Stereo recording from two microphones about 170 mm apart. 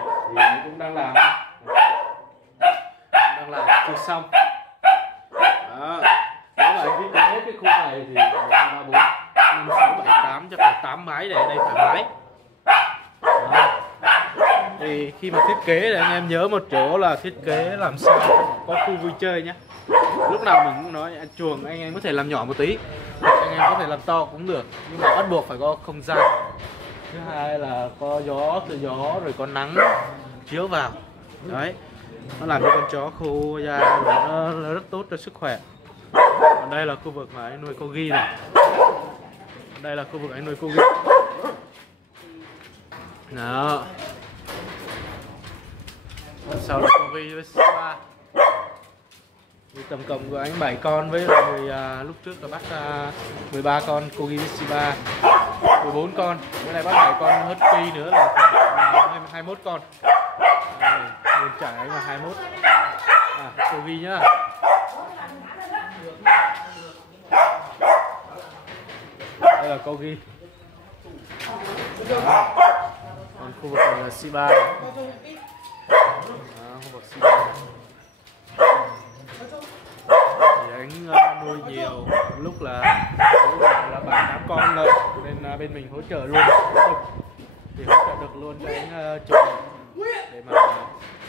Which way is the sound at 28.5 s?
Centre (ahead or behind).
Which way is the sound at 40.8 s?
20° left (ahead or behind).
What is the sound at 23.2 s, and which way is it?
Dog, 5° right (ahead or behind).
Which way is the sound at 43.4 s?
5° left (ahead or behind).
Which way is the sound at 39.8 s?
5° left (ahead or behind).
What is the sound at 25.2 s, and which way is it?
Speech, 10° right (ahead or behind).